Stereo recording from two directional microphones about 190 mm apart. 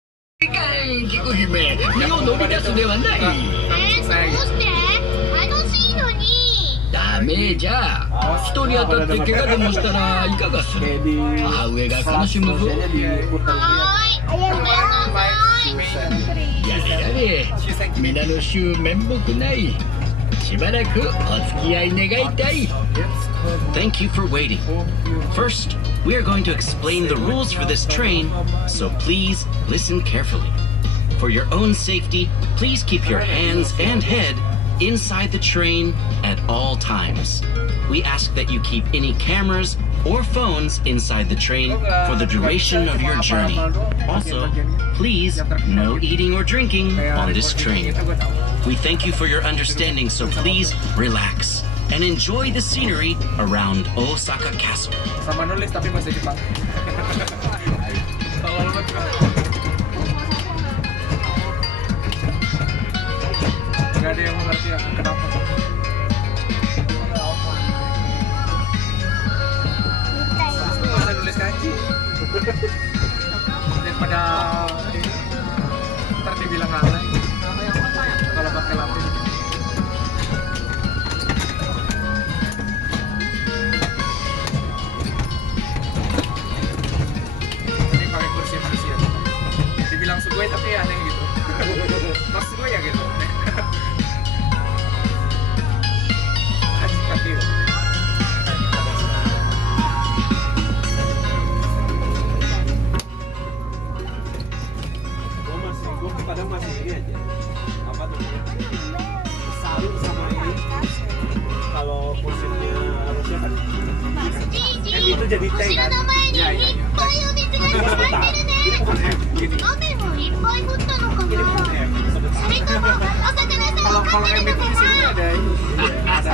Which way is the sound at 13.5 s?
25° left (ahead or behind).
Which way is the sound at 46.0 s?
40° left (ahead or behind).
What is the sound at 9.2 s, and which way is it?
Speech, 35° left (ahead or behind).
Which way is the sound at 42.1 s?
35° left (ahead or behind).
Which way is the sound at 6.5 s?
25° left (ahead or behind).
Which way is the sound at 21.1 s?
30° left (ahead or behind).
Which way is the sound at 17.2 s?
25° left (ahead or behind).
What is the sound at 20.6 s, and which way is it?
Speech, 35° left (ahead or behind).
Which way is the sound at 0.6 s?
30° left (ahead or behind).